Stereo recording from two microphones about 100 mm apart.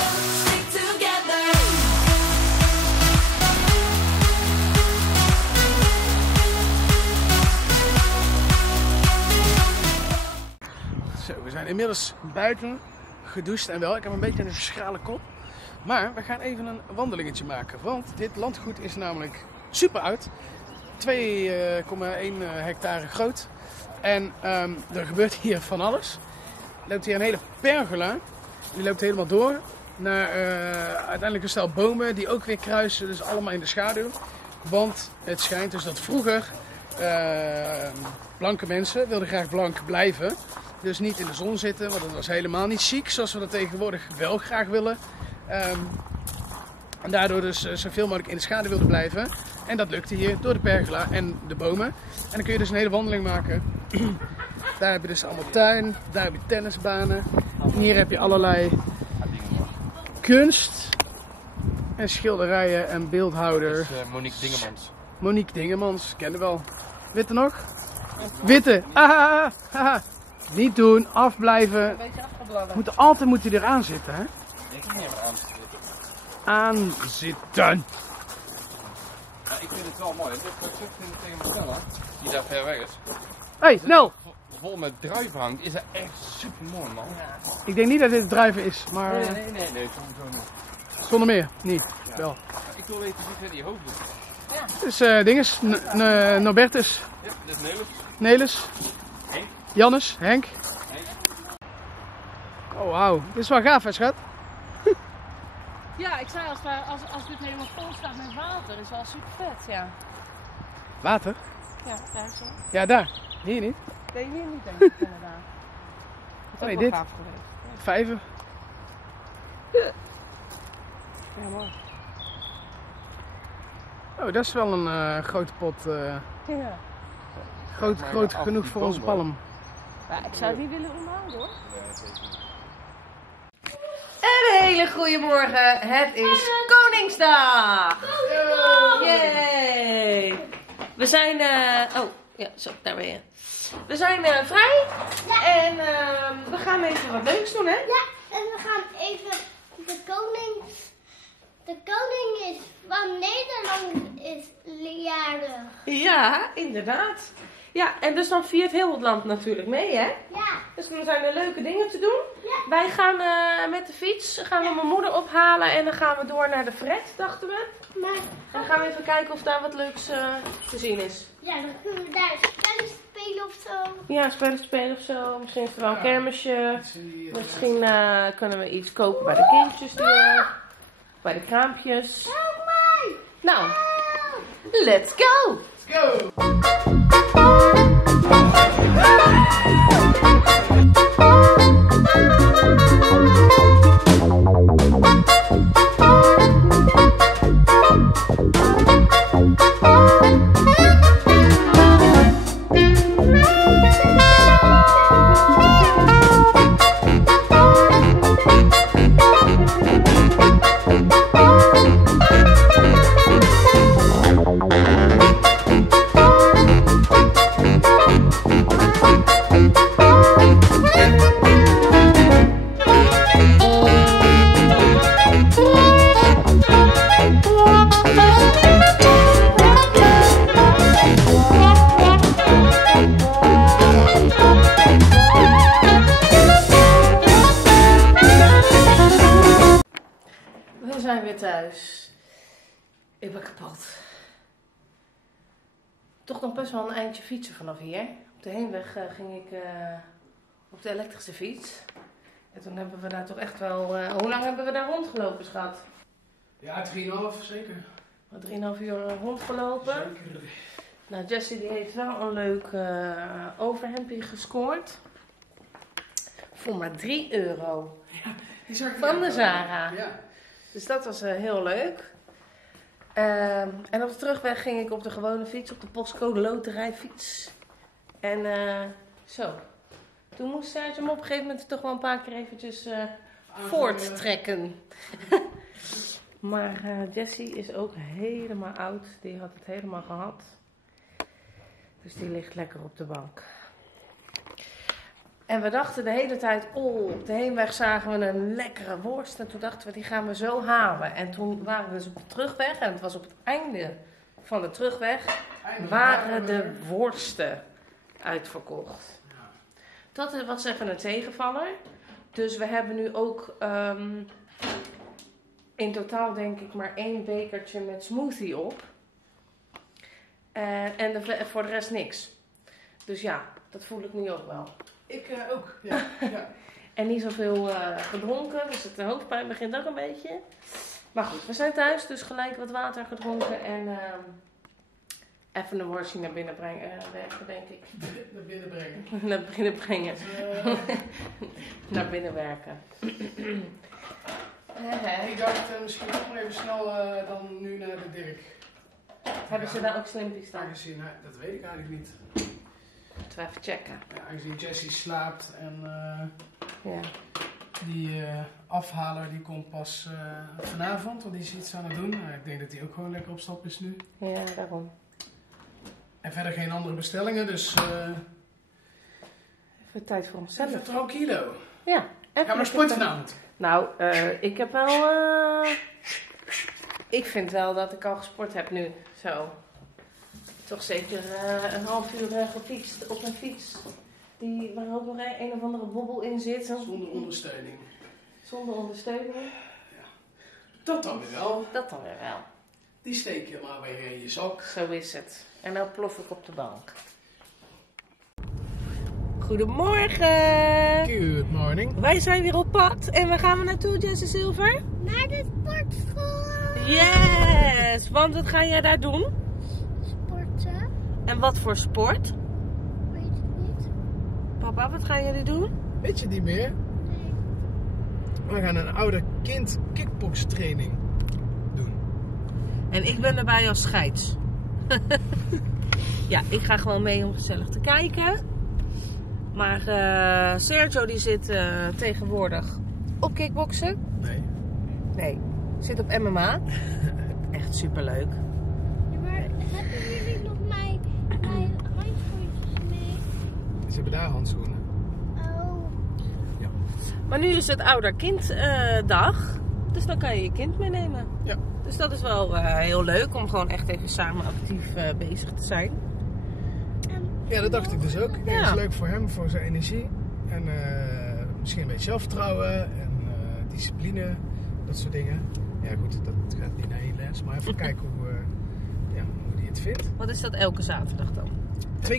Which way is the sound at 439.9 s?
15° right (ahead or behind).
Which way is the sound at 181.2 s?
20° right (ahead or behind).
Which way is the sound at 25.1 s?
10° left (ahead or behind).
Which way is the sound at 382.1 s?
15° right (ahead or behind).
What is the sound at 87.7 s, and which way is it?
Speech, 10° left (ahead or behind).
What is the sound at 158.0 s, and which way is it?
A woman's voice, 15° right (ahead or behind).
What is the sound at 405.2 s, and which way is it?
Speech, 15° right (ahead or behind).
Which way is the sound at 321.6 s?
10° right (ahead or behind).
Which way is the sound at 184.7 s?
15° right (ahead or behind).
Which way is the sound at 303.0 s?
5° right (ahead or behind).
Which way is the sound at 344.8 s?
15° right (ahead or behind).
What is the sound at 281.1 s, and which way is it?
Speech, 5° right (ahead or behind).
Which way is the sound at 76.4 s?
15° left (ahead or behind).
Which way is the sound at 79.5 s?
20° left (ahead or behind).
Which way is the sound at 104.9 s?
5° left (ahead or behind).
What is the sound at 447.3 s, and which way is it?
Speech, 20° right (ahead or behind).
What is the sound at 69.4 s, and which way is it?
Speech, 15° right (ahead or behind).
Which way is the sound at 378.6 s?
15° left (ahead or behind).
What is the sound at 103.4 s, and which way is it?
Speech, centre (ahead or behind).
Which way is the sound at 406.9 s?
20° right (ahead or behind).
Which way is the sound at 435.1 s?
25° right (ahead or behind).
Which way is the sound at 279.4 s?
15° left (ahead or behind).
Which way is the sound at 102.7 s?
15° left (ahead or behind).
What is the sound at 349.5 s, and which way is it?
A woman's voice, 15° right (ahead or behind).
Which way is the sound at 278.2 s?
15° left (ahead or behind).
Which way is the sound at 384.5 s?
20° left (ahead or behind).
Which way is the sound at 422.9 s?
20° right (ahead or behind).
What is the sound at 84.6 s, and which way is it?
Speech, 45° right (ahead or behind).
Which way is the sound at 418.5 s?
20° left (ahead or behind).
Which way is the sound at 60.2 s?
15° right (ahead or behind).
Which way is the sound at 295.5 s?
5° right (ahead or behind).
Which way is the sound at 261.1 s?
10° right (ahead or behind).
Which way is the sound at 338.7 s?
15° right (ahead or behind).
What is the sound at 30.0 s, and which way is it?
Speech, 10° left (ahead or behind).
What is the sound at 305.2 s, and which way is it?
Dishes, 20° right (ahead or behind).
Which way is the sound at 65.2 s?
10° left (ahead or behind).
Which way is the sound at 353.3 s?
15° right (ahead or behind).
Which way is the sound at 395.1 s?
15° right (ahead or behind).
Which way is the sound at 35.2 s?
10° right (ahead or behind).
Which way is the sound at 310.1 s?
10° right (ahead or behind).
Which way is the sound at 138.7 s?
15° left (ahead or behind).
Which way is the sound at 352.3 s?
15° right (ahead or behind).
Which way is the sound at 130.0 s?
20° right (ahead or behind).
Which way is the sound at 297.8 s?
10° right (ahead or behind).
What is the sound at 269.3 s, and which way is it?
Speech, centre (ahead or behind).